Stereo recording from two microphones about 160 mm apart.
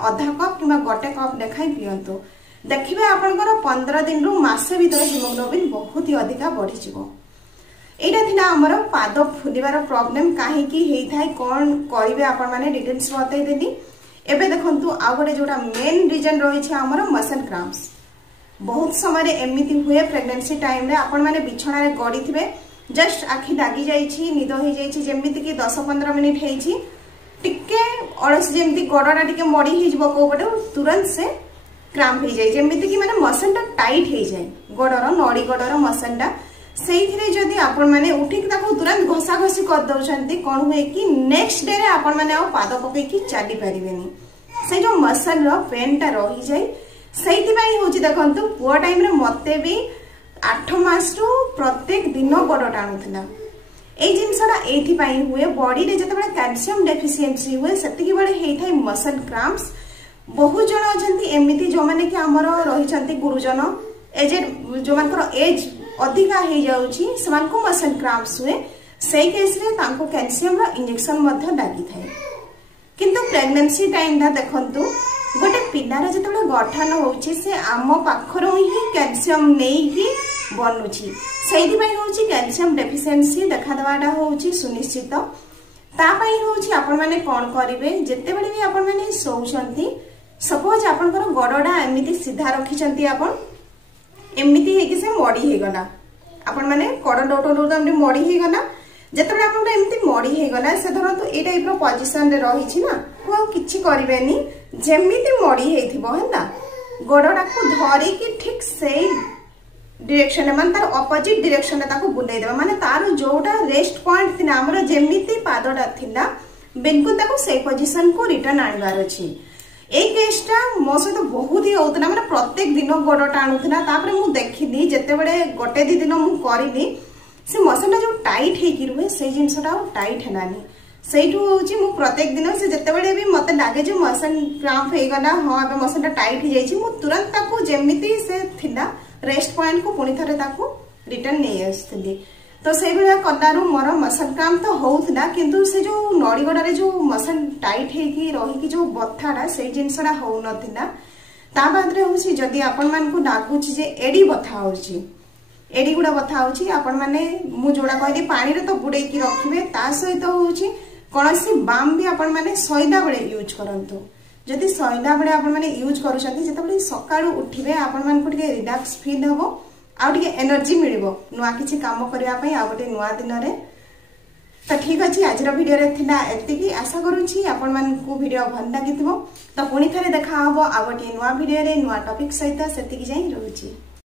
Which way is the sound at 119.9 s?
10° right (ahead or behind).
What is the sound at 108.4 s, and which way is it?
A woman's voice, 15° right (ahead or behind).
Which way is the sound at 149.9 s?
5° right (ahead or behind).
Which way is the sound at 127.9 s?
5° right (ahead or behind).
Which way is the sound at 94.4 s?
10° right (ahead or behind).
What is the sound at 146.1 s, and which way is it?
A woman's voice, 10° right (ahead or behind).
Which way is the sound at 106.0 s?
15° right (ahead or behind).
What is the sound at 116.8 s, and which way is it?
A woman's voice, 15° right (ahead or behind).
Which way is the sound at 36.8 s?
10° right (ahead or behind).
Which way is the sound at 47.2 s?
10° right (ahead or behind).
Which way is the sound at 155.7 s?
10° right (ahead or behind).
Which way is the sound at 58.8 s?
10° right (ahead or behind).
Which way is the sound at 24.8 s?
10° right (ahead or behind).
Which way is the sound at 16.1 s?
10° right (ahead or behind).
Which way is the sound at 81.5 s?
10° right (ahead or behind).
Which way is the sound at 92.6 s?
10° right (ahead or behind).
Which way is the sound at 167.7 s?
10° right (ahead or behind).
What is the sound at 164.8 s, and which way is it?
A woman's voice, 10° right (ahead or behind).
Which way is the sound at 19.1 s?
10° right (ahead or behind).